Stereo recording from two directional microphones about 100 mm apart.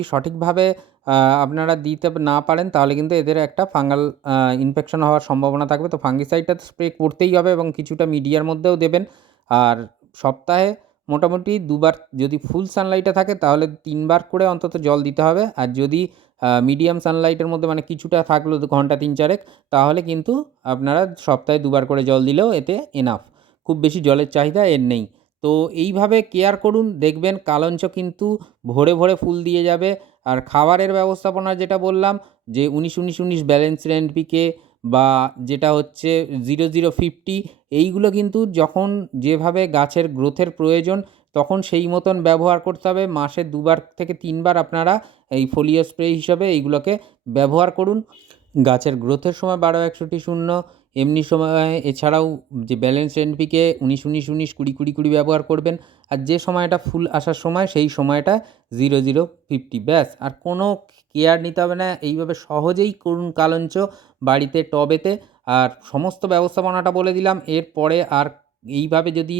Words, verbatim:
সঠিকভাবে আপনারা দিতে না পারেন তাহলে কিন্তু এদের একটা ফাঙ্গাল ইনফেকশন হওয়ার সম্ভাবনা থাকবে। তো ফাঙ্গিসাইডটা তো স্প্রে করতেই হবে এবং কিছুটা মিডিয়ার মধ্যেও দেবেন। আর সপ্তাহে মোটামুটি দুবার, যদি ফুল সানলাইটে থাকে তাহলে তিনবার করে অন্তত জল দিতে হবে। আর যদি মিডিয়াম সানলাইটের মধ্যে মানে কিছুটা থাকলো ঘন্টা তিন চারেক, তাহলে কিন্তু আপনারা সপ্তাহে দুবার করে জল দিলেও এতে এনাফ, খুব বেশি জলের চাহিদা এর নেই। তো এইভাবে কেয়ার করুন, দেখবেন কালঞ্চ কিন্তু ভরে ভরে ফুল দিয়ে যাবে। আর খাবারের ব্যবস্থাপনা যেটা বললাম যে উনিশ উনিশ উনিশ ব্যালেন্স এনপিকে বা যেটা হচ্ছে জিরো জিরো ফিফটি, এইগুলো কিন্তু যখন যেভাবে গাছের গ্রোথের প্রয়োজন তখন সেই মতন ব্যবহার করতে হবে। মাসে দুবার থেকে তিনবার আপনারা এই ফোলিও স্প্রে হিসাবে এইগুলোকে ব্যবহার করুন। গাছের গ্রোথের সময় বারো একষট্টি শূন্য, এমনি সময় এছাড়াও যে ব্যালেন্স এনপিকে উনিশ উনিশ উনিশ কুড়ি কুড়ি কুড়ি ব্যবহার করবেন। আর যে সময়টা ফুল আসার সময় সেই সময়টা জিরো জিরো ফিফটি, ব্যাস। আর কোনো কেয়ার নিতে হবে না, এইভাবে সহজেই করুন কালঞ্চ বাড়িতে টবেতে। আর সমস্ত ব্যবস্থাপনাটা বলে দিলাম। এরপরে আর এইভাবে যদি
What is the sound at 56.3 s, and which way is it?
Speech, 45° right (ahead or behind).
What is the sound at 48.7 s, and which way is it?
Speech, 65° right (ahead or behind).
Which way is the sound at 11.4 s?
50° right (ahead or behind).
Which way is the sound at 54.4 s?
60° right (ahead or behind).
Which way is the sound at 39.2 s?
60° right (ahead or behind).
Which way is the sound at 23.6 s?
60° right (ahead or behind).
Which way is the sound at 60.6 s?
40° right (ahead or behind).